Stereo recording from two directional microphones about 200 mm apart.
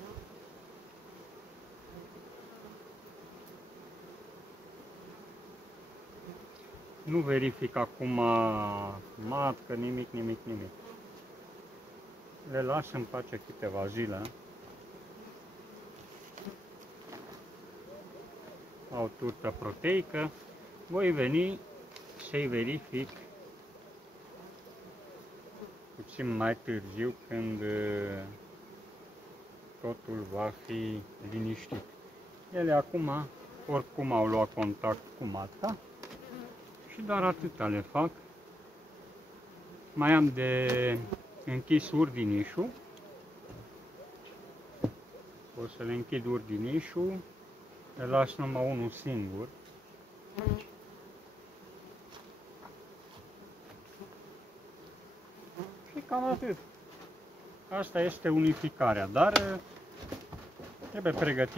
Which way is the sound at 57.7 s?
5° right (ahead or behind).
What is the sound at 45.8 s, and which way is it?
Speech, 5° right (ahead or behind).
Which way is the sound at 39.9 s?
10° right (ahead or behind).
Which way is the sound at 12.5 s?
15° right (ahead or behind).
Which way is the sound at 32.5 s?
10° right (ahead or behind).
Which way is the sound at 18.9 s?
10° right (ahead or behind).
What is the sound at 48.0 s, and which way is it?
Speech, 5° right (ahead or behind).